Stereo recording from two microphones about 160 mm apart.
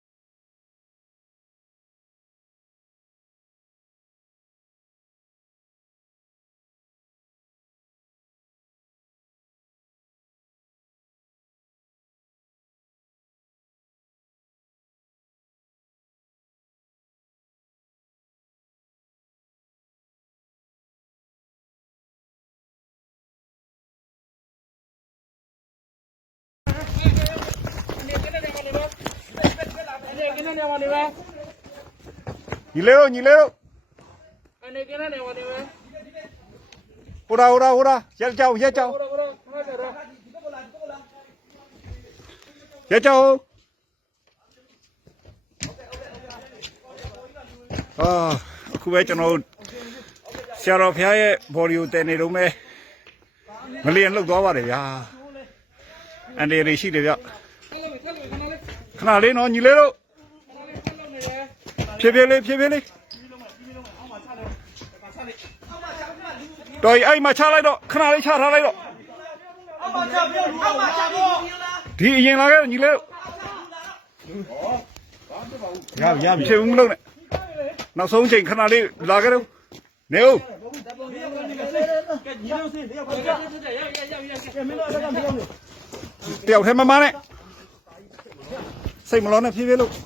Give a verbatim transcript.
ညီလေးတို့ညီလေးတို့အနေကနဲ့နေဝင်နေပဲဟိုရာဟိုရာဟိုရာရက်ကြောင်ရက်ကြောင်ရက်ကြောင်အာအခုပဲကျွန်တော်ဆရာတော်ဖျားရဲ့ဘော်ဒီကိုတည်နေတော့မဲငလျင်လှုပ်သွားပါတယ်ဗျာအန်ဒီရီရှိတယ်ဗျခဏလေးနော်ညီလေးတို့ဖြည်းဖြည်းလေးဖြည်းဖြည်းလေးတော်အဲ့မှာချလိုက်တော့ခဏလေးချထားလိုက်တော့ဒီအရင်လာခဲ့ညီလေးရရဖြည်းဦးမလို့နဲ့နောက်ဆုံးချိန်ခဏလေးလာခဲ့တော့နေဦးတယောက်ထဲမမနဲ့စိတ်မလောနဲ့ဖြည်းဖြည်းလို့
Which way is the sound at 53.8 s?
Centre (ahead or behind).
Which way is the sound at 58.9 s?
Centre (ahead or behind).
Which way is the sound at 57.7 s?
40° right (ahead or behind).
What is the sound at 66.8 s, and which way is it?
Speech, 5° left (ahead or behind).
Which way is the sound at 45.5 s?
55° left (ahead or behind).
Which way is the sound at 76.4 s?
10° left (ahead or behind).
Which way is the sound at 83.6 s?
50° right (ahead or behind).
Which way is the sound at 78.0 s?
10° left (ahead or behind).